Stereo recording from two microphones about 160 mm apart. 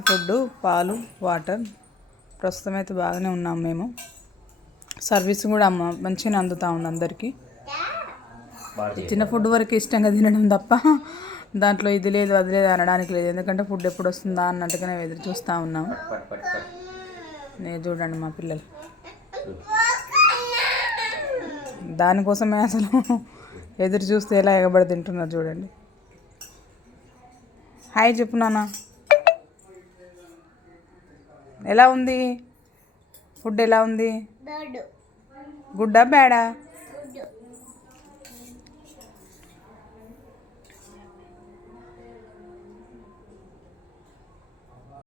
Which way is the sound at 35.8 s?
15° left (ahead or behind).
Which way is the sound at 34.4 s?
5° right (ahead or behind).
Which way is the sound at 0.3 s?
20° left (ahead or behind).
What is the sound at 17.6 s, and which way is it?
A woman's voice, 30° left (ahead or behind).